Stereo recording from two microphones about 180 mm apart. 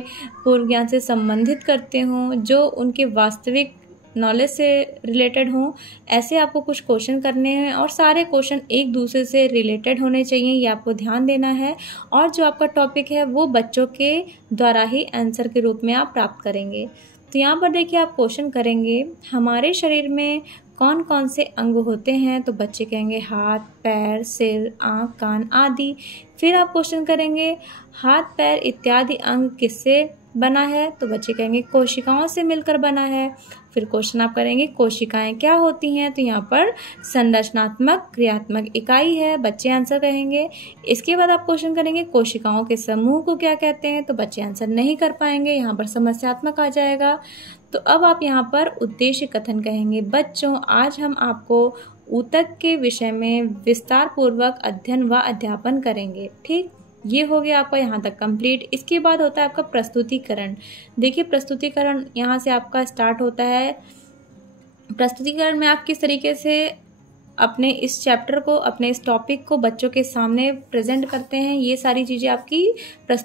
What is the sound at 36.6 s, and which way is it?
A woman's voice, 55° right (ahead or behind).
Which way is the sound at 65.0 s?
55° right (ahead or behind).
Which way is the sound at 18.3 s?
55° right (ahead or behind).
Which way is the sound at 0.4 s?
55° right (ahead or behind).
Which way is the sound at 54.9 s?
55° right (ahead or behind).